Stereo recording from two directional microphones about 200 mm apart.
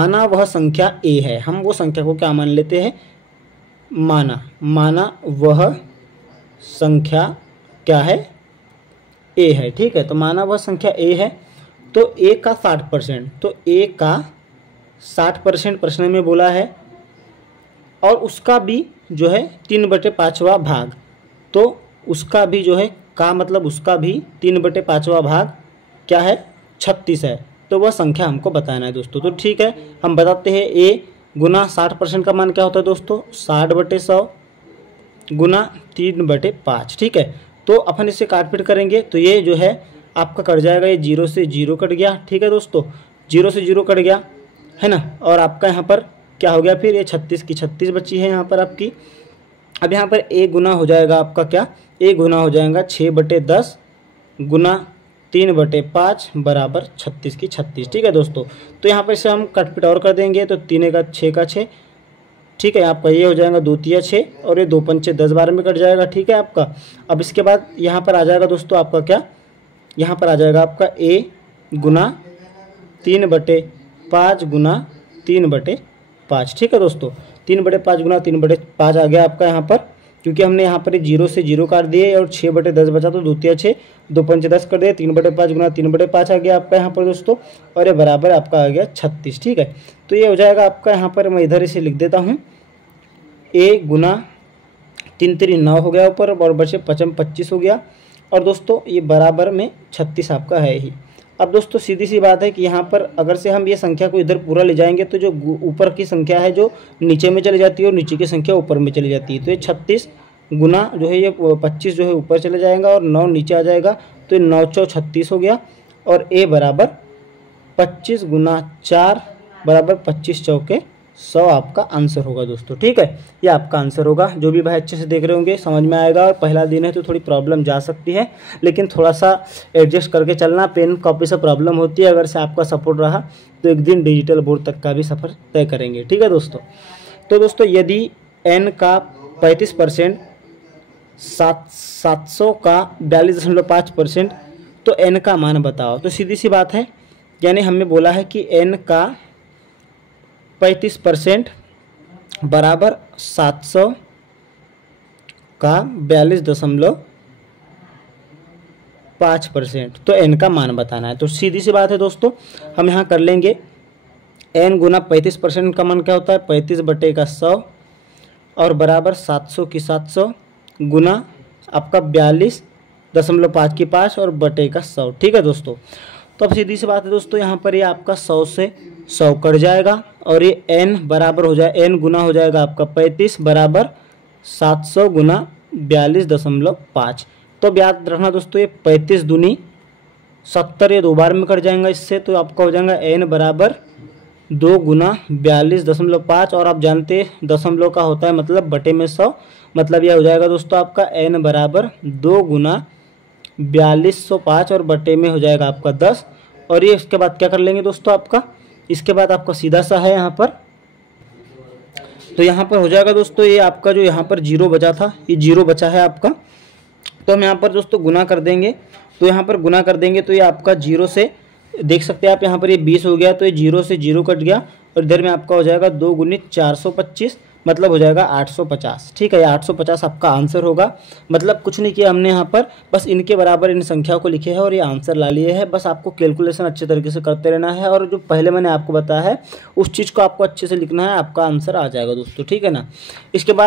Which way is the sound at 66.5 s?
35° right (ahead or behind).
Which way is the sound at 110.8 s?
35° right (ahead or behind).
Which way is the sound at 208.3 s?
35° right (ahead or behind).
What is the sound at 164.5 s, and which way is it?
A man's voice, 35° right (ahead or behind).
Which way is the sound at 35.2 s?
35° right (ahead or behind).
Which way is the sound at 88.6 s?
35° right (ahead or behind).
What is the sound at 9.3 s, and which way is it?
Speech, 35° right (ahead or behind).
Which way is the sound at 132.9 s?
20° right (ahead or behind).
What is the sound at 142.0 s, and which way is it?
Speech, 40° right (ahead or behind).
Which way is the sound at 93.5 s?
40° right (ahead or behind).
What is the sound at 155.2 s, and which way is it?
Speech, 40° right (ahead or behind).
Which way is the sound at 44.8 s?
35° right (ahead or behind).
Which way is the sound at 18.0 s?
45° right (ahead or behind).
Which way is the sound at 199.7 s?
35° right (ahead or behind).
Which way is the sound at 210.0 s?
20° right (ahead or behind).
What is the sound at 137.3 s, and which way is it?
Speech, 45° right (ahead or behind).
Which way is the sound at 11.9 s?
40° right (ahead or behind).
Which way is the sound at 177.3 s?
45° right (ahead or behind).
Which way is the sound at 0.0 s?
35° right (ahead or behind).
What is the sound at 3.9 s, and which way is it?
Speech, 35° right (ahead or behind).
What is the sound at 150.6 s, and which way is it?
Speech, 40° right (ahead or behind).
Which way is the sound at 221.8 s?
25° right (ahead or behind).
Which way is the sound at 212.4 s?
45° right (ahead or behind).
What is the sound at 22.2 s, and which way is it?
Speech, 35° right (ahead or behind).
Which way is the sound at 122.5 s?
15° right (ahead or behind).